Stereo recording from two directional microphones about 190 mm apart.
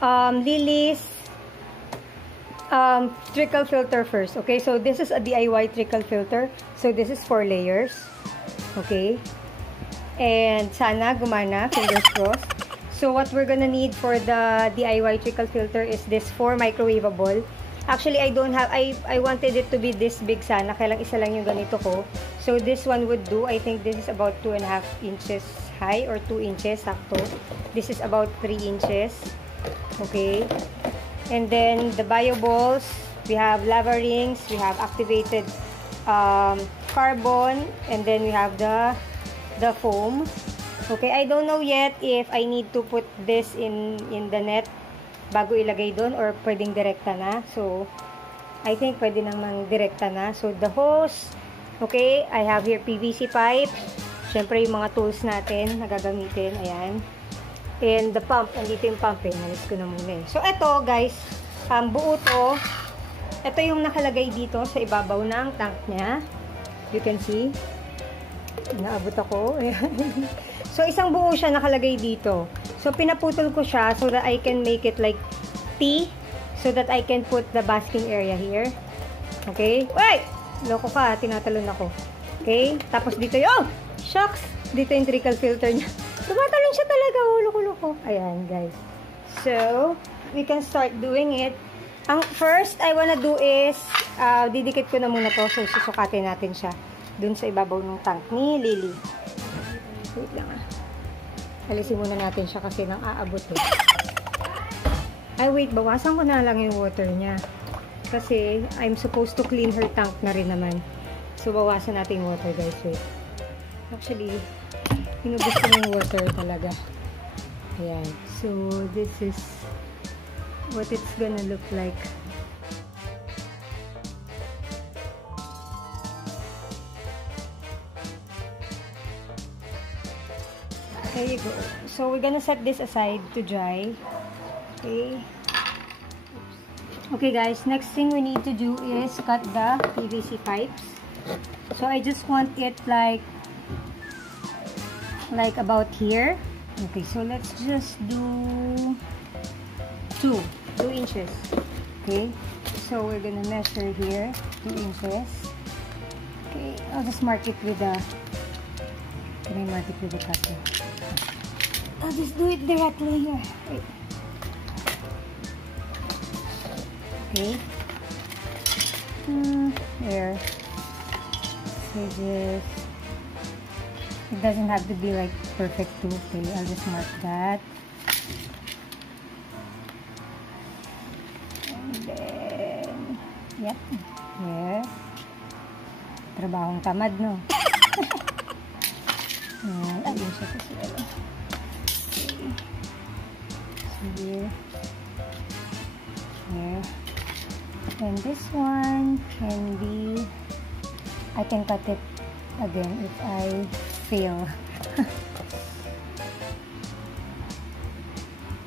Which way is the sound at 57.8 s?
Centre (ahead or behind).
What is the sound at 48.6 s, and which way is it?
Speech, 10° left (ahead or behind).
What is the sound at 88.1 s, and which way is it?
A woman's voice, 10° left (ahead or behind).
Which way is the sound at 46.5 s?
Centre (ahead or behind).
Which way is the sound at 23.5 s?
5° right (ahead or behind).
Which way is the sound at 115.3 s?
Centre (ahead or behind).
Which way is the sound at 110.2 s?
45° left (ahead or behind).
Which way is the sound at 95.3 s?
20° left (ahead or behind).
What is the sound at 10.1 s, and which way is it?
Speech, 5° right (ahead or behind).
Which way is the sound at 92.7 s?
10° left (ahead or behind).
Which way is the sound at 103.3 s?
Centre (ahead or behind).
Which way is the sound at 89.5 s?
5° left (ahead or behind).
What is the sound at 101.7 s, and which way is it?
A woman's voice, 20° left (ahead or behind).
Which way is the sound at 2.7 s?
Centre (ahead or behind).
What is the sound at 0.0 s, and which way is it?
Speech, 5° left (ahead or behind).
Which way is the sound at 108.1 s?
55° left (ahead or behind).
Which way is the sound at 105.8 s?
50° left (ahead or behind).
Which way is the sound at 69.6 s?
15° left (ahead or behind).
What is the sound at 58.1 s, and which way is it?
A woman's voice, 10° right (ahead or behind).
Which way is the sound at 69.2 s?
15° left (ahead or behind).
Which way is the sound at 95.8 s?
Centre (ahead or behind).